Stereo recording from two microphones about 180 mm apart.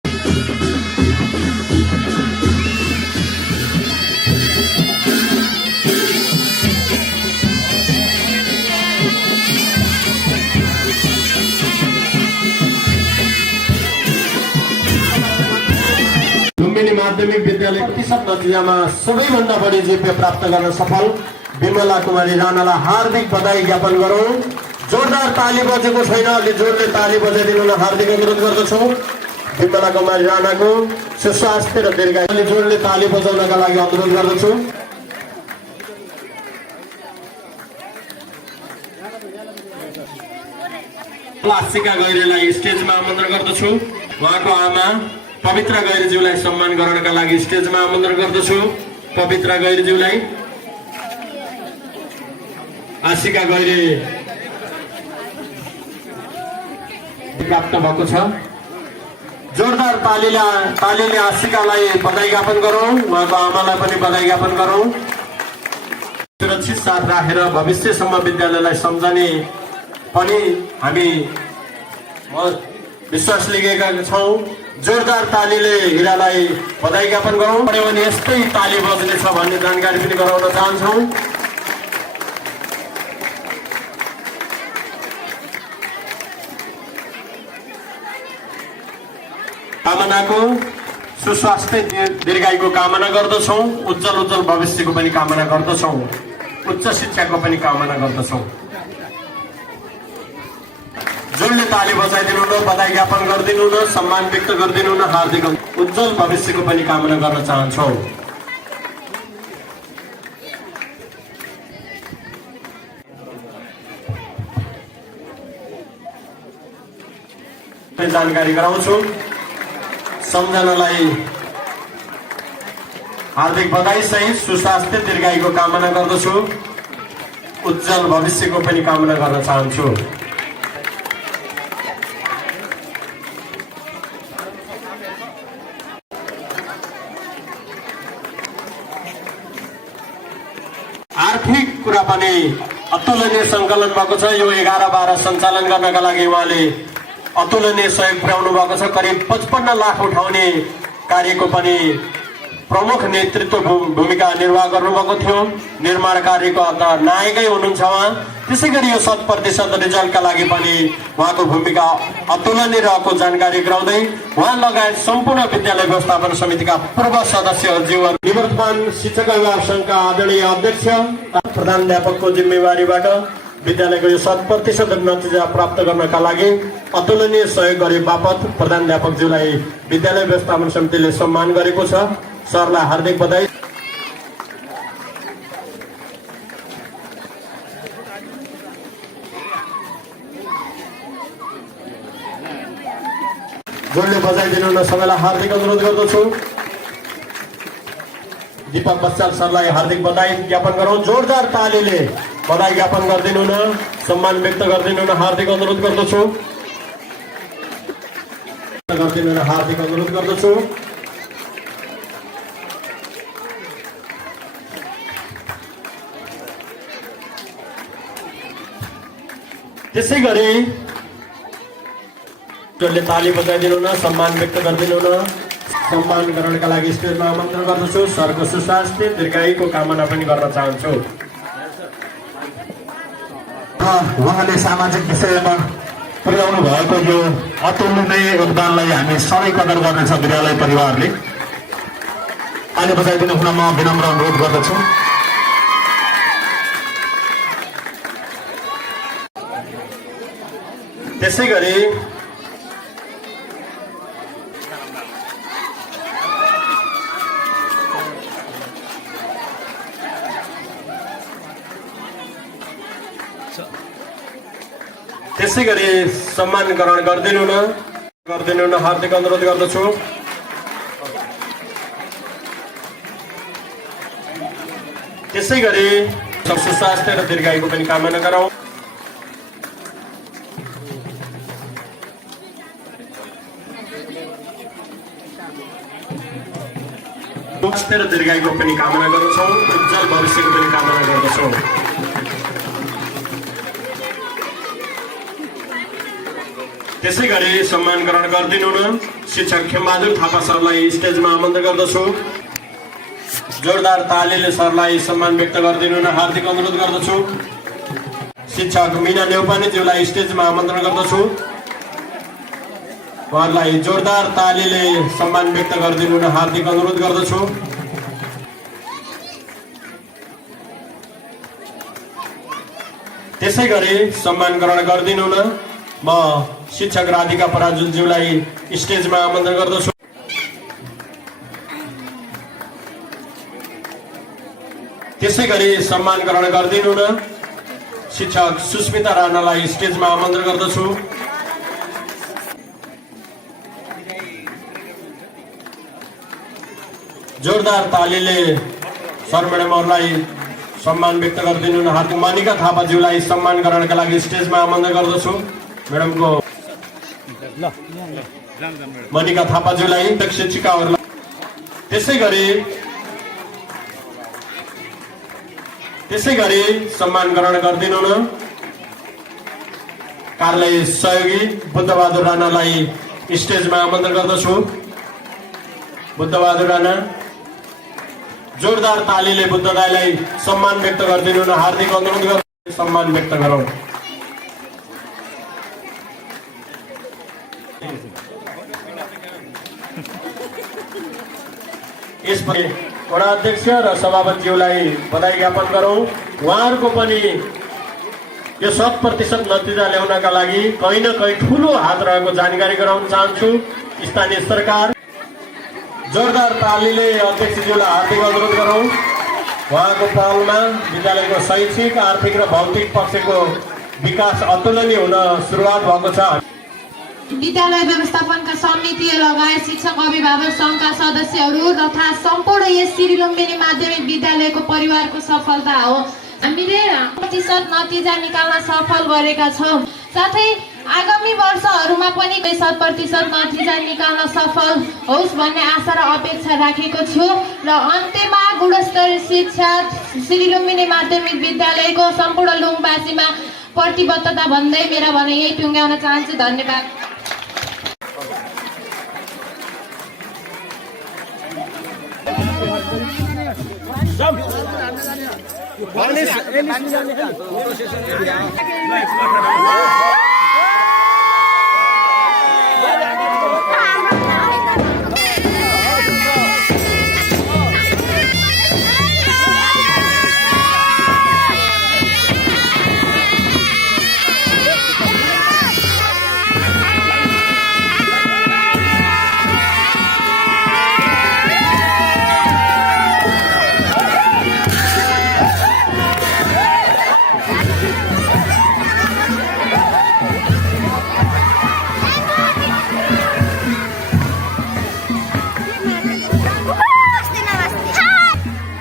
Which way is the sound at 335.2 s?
Centre (ahead or behind).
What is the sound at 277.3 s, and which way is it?
A man's voice, centre (ahead or behind).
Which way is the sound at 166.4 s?
Centre (ahead or behind).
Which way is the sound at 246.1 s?
75° left (ahead or behind).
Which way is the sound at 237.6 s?
Centre (ahead or behind).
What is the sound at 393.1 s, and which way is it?
A man's voice, 15° right (ahead or behind).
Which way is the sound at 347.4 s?
Centre (ahead or behind).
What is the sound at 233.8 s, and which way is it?
A man's voice, 15° right (ahead or behind).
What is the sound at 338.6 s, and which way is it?
A man's voice, centre (ahead or behind).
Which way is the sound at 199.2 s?
20° right (ahead or behind).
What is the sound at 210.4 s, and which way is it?
Speech, 20° right (ahead or behind).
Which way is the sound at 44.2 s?
90° right.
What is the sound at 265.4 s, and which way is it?
A man's voice, centre (ahead or behind).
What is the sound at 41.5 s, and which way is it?
A man's voice, 90° right.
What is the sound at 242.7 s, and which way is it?
A man's voice, centre (ahead or behind).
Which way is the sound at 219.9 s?
5° right (ahead or behind).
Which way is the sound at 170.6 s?
10° right (ahead or behind).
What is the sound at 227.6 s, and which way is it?
A man's voice, 15° right (ahead or behind).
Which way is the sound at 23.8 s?
15° right (ahead or behind).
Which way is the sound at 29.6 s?
20° right (ahead or behind).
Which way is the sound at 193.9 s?
15° right (ahead or behind).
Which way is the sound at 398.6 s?
10° right (ahead or behind).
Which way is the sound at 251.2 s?
5° left (ahead or behind).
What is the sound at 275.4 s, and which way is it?
A man's voice, centre (ahead or behind).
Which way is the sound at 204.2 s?
10° right (ahead or behind).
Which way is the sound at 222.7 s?
Centre (ahead or behind).